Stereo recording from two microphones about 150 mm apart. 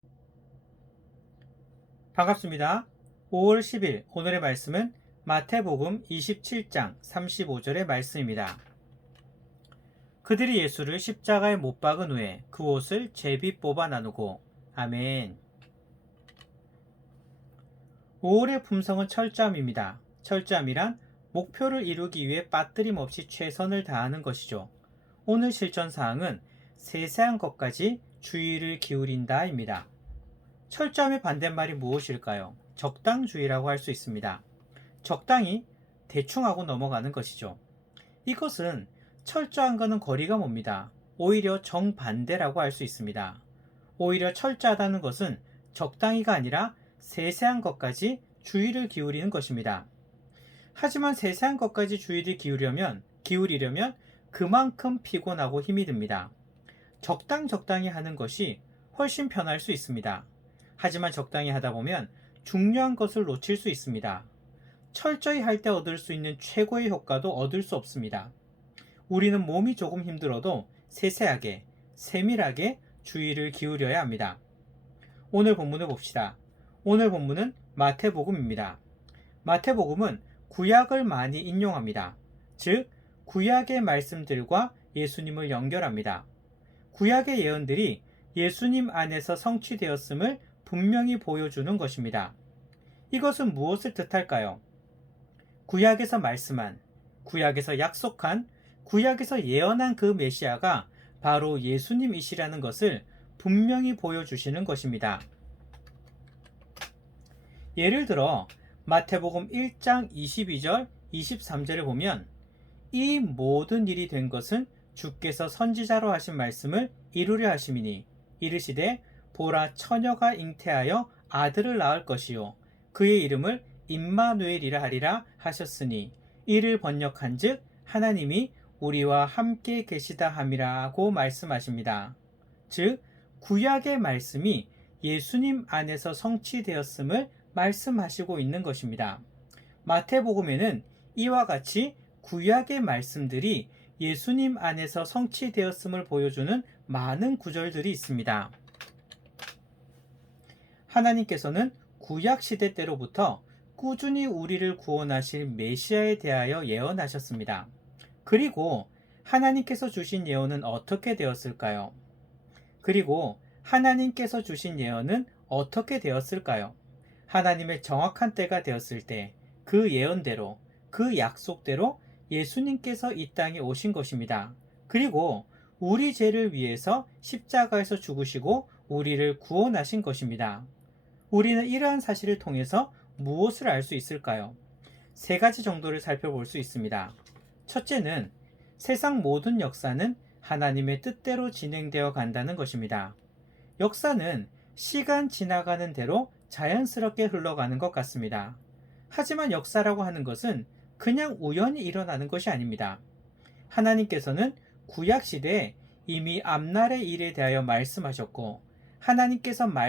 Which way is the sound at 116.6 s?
20° right (ahead or behind).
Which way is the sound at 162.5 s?
20° right (ahead or behind).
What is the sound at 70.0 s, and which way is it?
Speech, 20° right (ahead or behind).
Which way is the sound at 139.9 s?
20° right (ahead or behind).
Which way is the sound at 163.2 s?
20° right (ahead or behind).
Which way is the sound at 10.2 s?
15° right (ahead or behind).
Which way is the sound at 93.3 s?
20° right (ahead or behind).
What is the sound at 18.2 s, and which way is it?
Speech, 20° right (ahead or behind).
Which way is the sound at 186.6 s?
20° right (ahead or behind).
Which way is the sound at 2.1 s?
15° right (ahead or behind).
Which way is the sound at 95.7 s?
20° right (ahead or behind).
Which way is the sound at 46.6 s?
20° right (ahead or behind).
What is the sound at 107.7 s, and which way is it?
Speech, 20° right (ahead or behind).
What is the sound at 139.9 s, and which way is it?
Speech, 20° right (ahead or behind).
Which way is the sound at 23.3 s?
20° right (ahead or behind).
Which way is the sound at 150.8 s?
20° right (ahead or behind).